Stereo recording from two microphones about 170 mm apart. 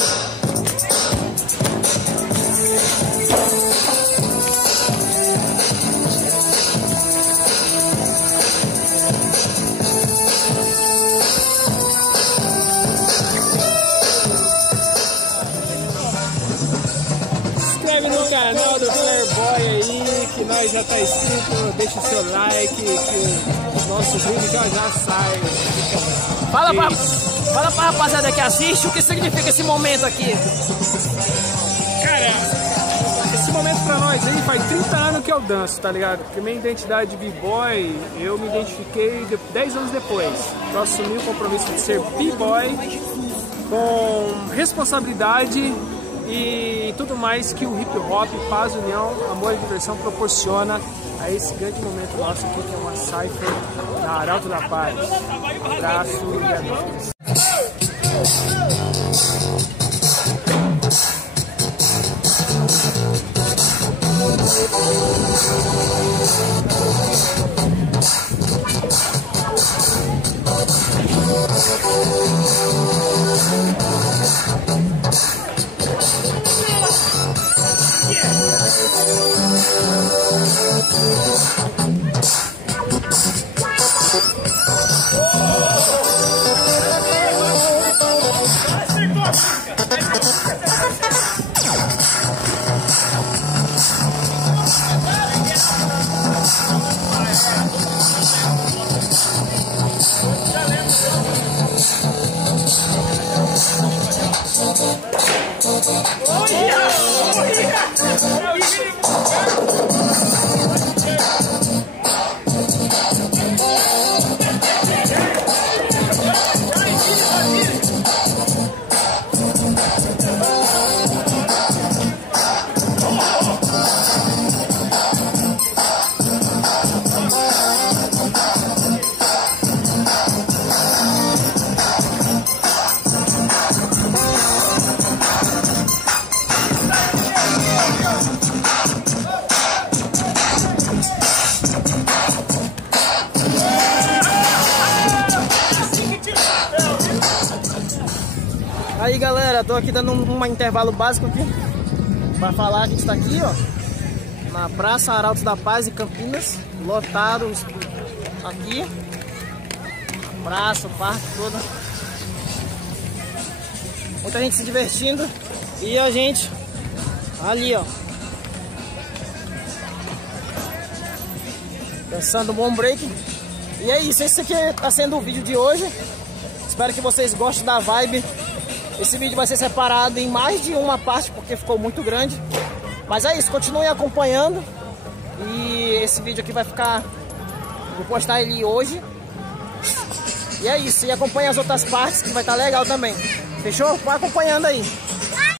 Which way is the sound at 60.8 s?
15° left (ahead or behind).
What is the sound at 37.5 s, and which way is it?
Speech, 15° right (ahead or behind).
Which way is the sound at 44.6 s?
10° right (ahead or behind).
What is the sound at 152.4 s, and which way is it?
Speech, 20° right (ahead or behind).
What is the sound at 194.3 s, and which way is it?
Speech, 20° right (ahead or behind).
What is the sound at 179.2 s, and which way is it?
Speech, 20° right (ahead or behind).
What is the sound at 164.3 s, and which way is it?
Speech, 15° right (ahead or behind).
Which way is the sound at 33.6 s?
20° right (ahead or behind).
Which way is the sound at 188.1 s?
15° right (ahead or behind).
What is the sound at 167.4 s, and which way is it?
Speech, 30° right (ahead or behind).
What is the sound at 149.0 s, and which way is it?
Speech, 15° right (ahead or behind).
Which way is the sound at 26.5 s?
Centre (ahead or behind).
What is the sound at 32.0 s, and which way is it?
Music, 55° right (ahead or behind).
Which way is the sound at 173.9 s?
15° right (ahead or behind).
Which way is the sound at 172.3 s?
15° right (ahead or behind).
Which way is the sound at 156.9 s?
10° right (ahead or behind).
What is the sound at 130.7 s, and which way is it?
Music, 20° left (ahead or behind).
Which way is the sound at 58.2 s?
30° left (ahead or behind).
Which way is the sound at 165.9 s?
35° right (ahead or behind).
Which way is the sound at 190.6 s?
10° right (ahead or behind).